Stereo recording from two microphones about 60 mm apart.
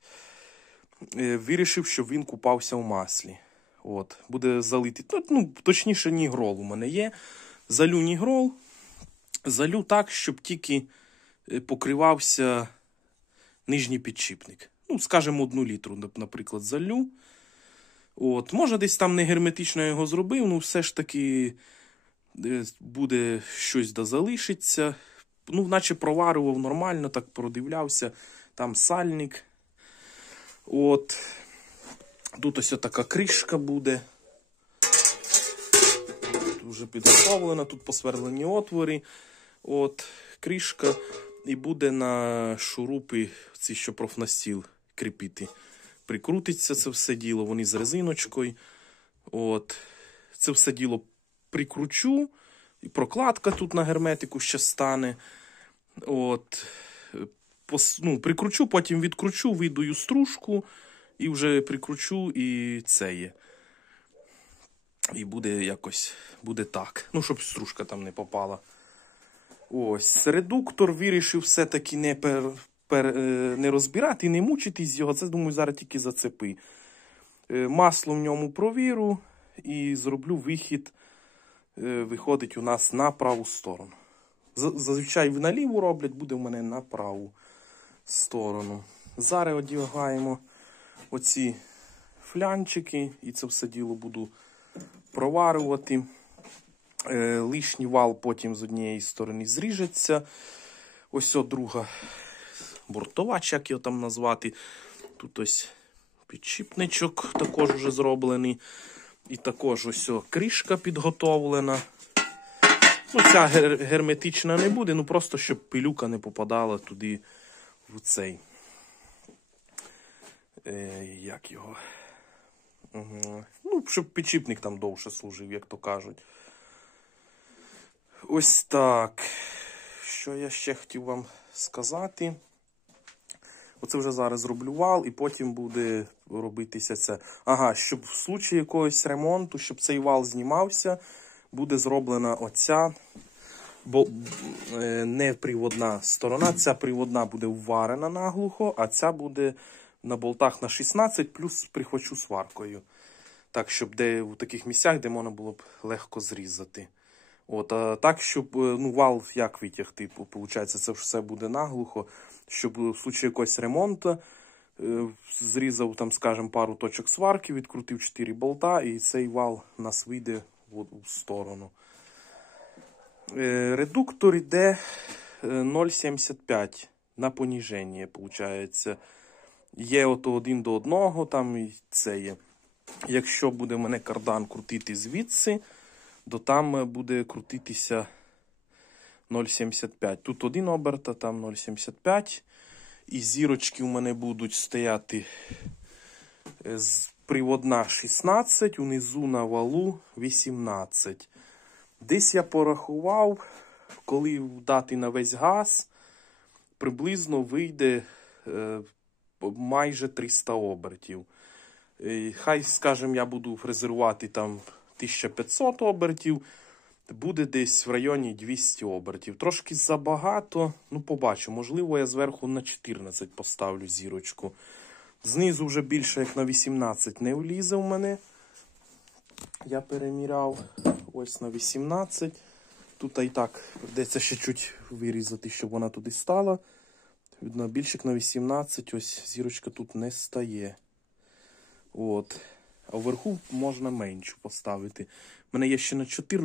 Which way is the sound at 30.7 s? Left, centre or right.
Right.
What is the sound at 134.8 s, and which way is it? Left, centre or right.
Speech, right.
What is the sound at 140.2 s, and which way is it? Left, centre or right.
Speech, right.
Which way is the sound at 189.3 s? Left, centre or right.
Right.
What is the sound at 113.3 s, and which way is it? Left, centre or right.
Speech, right.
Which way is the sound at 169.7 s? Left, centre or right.
Right.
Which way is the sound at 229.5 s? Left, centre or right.
Left.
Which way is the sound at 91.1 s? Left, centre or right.
Right.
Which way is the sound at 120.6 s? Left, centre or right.
Right.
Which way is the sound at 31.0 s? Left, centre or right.
Right.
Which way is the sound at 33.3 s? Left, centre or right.
Right.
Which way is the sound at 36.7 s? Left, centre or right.
Right.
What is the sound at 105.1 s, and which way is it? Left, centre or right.
Speech, centre.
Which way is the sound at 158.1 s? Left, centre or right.
Right.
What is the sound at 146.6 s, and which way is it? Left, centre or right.
Speech, right.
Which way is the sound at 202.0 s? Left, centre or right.
Right.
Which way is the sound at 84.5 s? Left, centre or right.
Right.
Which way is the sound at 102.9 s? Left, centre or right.
Centre.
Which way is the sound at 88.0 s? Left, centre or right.
Right.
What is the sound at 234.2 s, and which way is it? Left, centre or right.
Speech, right.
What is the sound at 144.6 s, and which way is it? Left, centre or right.
Speech, right.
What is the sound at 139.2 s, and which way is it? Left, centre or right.
Speech, right.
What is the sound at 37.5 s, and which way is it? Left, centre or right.
Speech, right.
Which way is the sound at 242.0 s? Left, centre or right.
Right.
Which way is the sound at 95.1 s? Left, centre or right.
Right.